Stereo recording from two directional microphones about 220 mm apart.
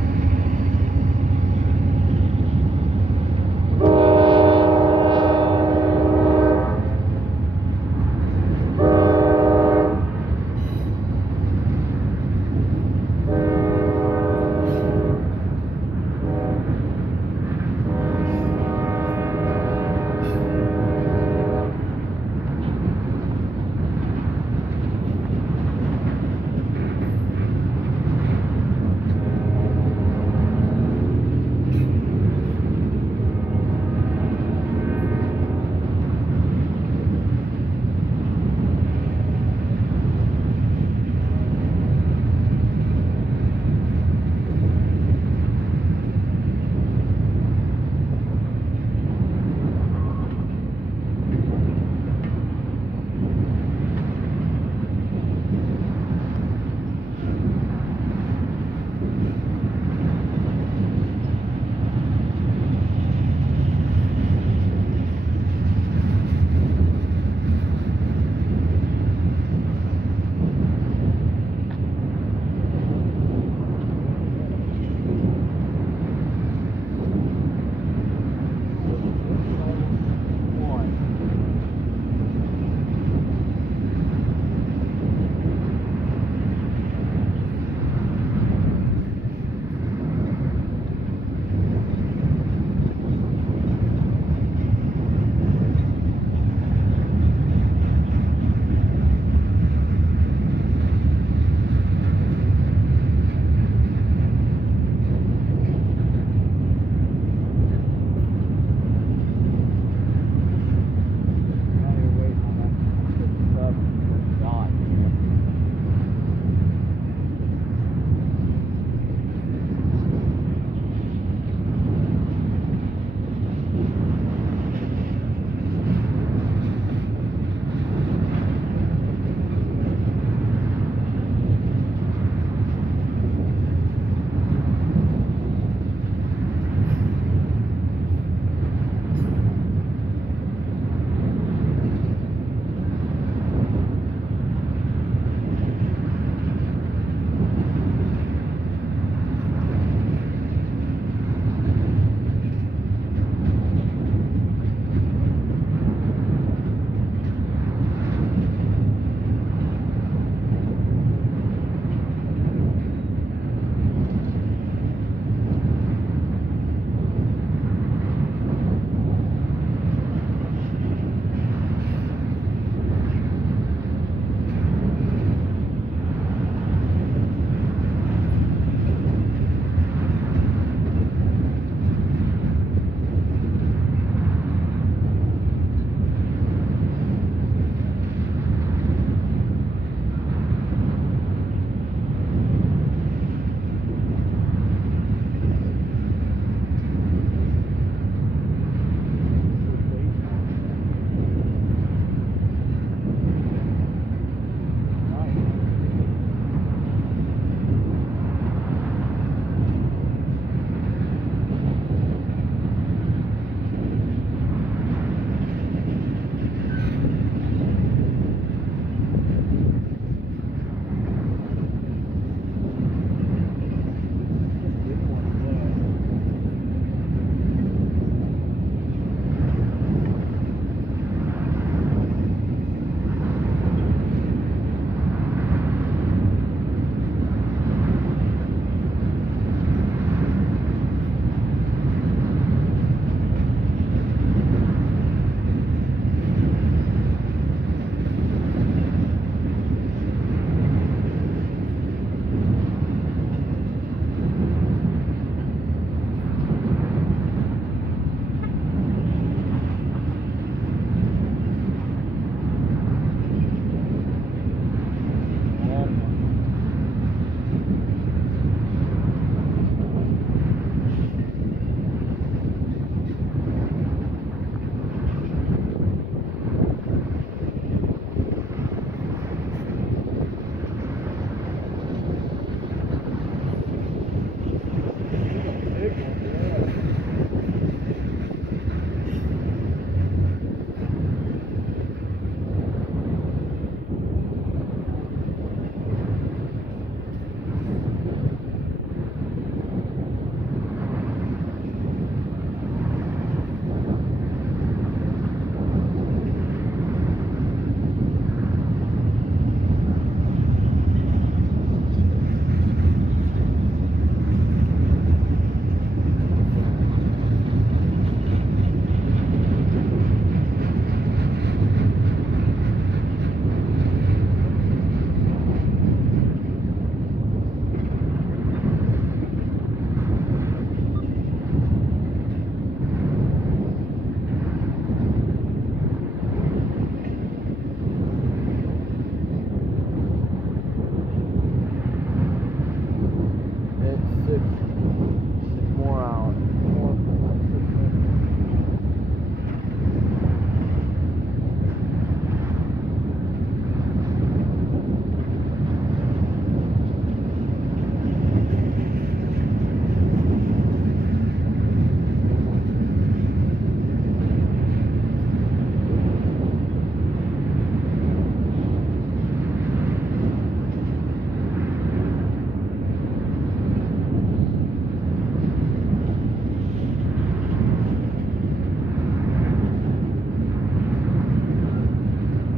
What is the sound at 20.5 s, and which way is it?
Train, 10° right (ahead or behind).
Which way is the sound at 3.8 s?
25° right (ahead or behind).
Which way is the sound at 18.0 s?
10° right (ahead or behind).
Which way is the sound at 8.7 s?
15° right (ahead or behind).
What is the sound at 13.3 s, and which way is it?
Train, 15° right (ahead or behind).